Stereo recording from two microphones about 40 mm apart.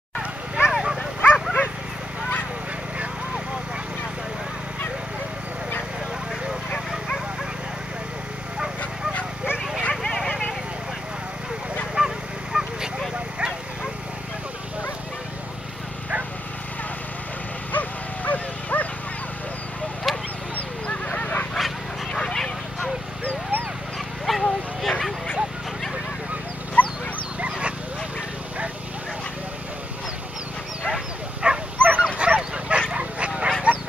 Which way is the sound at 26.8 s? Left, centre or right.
Left.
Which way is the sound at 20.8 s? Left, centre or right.
Left.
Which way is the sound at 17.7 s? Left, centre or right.
Left.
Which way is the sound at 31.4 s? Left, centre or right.
Right.